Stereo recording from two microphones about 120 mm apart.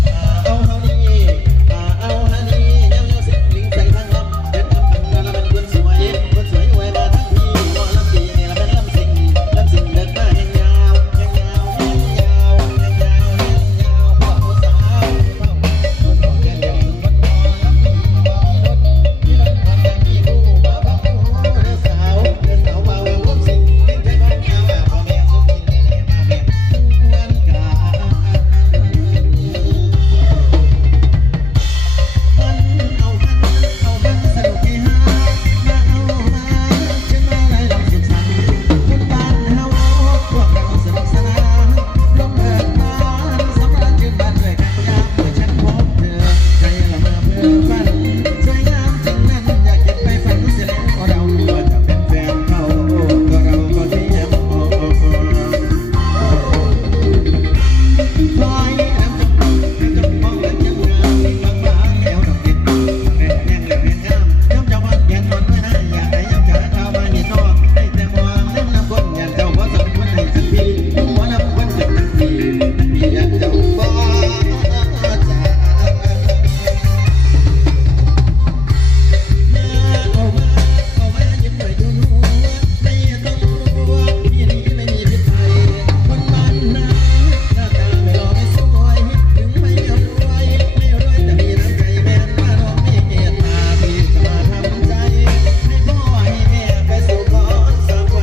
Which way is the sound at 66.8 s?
20° right (ahead or behind).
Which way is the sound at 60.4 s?
15° right (ahead or behind).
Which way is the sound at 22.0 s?
35° right (ahead or behind).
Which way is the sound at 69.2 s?
25° right (ahead or behind).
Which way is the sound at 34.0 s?
20° right (ahead or behind).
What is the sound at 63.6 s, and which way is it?
Music, 15° right (ahead or behind).